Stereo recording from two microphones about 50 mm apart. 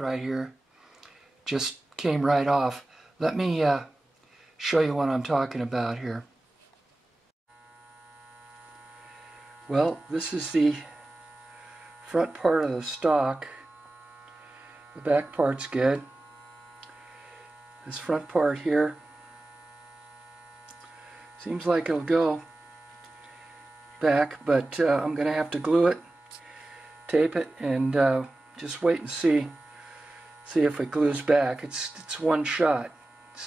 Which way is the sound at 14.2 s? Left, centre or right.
Right.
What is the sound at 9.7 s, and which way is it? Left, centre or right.
Speech, centre.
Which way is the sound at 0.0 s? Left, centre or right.
Centre.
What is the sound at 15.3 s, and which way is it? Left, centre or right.
Speech, right.